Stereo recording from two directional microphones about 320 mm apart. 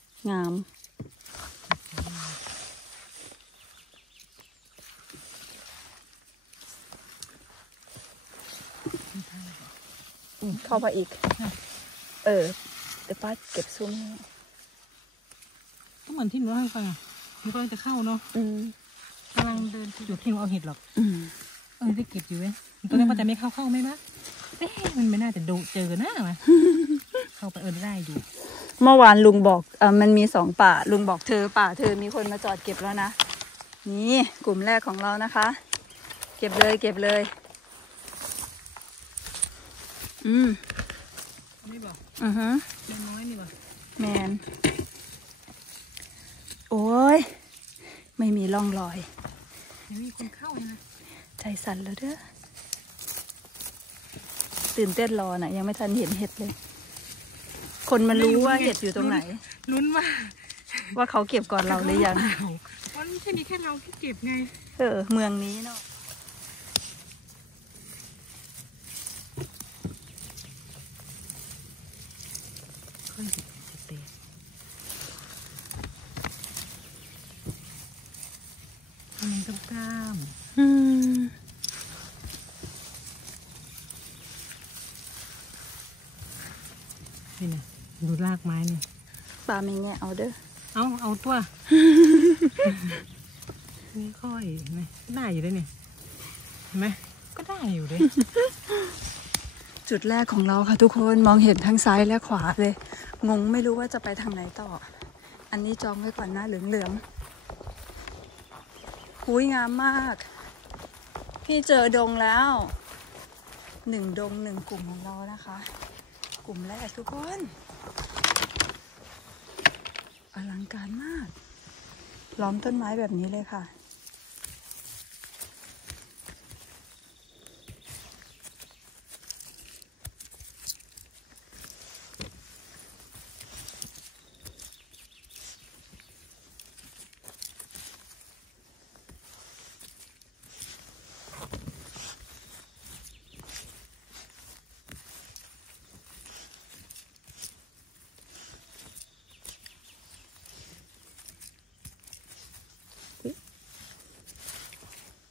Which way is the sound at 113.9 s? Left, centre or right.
Centre.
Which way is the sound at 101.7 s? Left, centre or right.
Centre.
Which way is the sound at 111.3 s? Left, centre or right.
Centre.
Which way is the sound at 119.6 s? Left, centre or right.
Left.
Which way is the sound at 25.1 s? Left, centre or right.
Centre.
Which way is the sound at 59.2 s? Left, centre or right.
Left.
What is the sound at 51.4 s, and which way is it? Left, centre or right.
Speech, centre.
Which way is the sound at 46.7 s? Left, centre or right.
Centre.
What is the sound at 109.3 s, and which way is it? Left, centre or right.
A woman's voice, centre.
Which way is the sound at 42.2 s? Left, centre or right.
Centre.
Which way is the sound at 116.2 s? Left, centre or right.
Left.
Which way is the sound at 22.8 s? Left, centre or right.
Centre.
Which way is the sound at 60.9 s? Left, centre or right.
Centre.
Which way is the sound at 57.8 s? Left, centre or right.
Centre.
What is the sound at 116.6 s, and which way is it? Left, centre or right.
Speech, centre.